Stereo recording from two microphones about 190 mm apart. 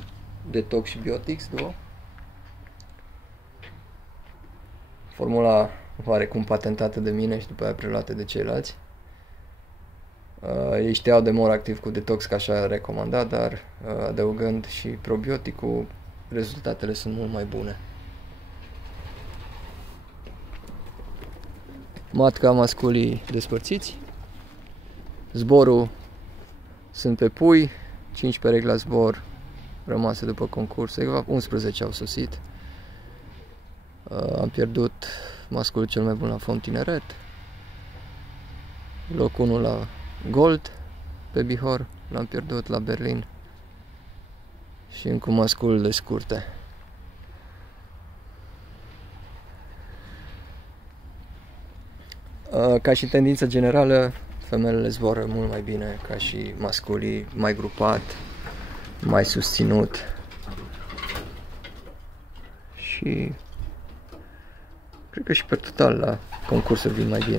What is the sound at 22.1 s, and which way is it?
Speech, 20° right (ahead or behind).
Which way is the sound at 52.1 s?
15° right (ahead or behind).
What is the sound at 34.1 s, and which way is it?
Speech, 20° right (ahead or behind).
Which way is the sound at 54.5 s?
20° right (ahead or behind).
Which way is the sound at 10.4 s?
15° right (ahead or behind).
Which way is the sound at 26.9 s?
15° right (ahead or behind).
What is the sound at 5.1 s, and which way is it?
Speech, 10° right (ahead or behind).